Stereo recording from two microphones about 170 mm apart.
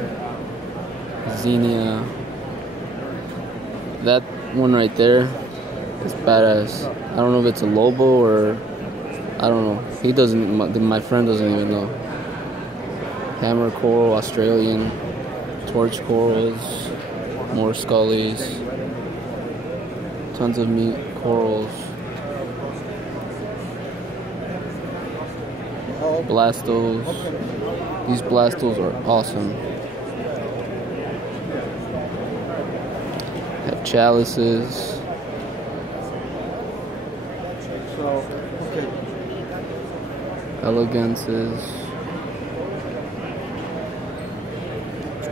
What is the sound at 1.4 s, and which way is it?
A man's voice, 25° right (ahead or behind).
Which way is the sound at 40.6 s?
10° right (ahead or behind).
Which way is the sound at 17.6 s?
25° right (ahead or behind).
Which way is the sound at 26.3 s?
25° right (ahead or behind).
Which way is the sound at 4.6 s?
25° right (ahead or behind).